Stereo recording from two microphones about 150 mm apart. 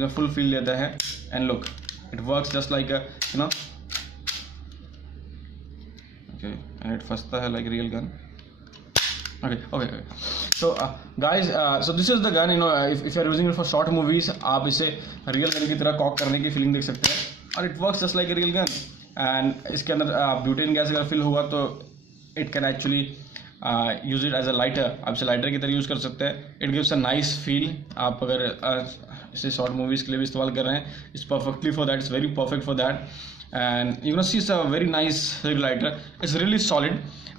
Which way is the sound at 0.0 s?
10° left (ahead or behind).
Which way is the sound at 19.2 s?
15° left (ahead or behind).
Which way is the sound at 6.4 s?
15° left (ahead or behind).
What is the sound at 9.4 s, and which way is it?
Speech, 10° left (ahead or behind).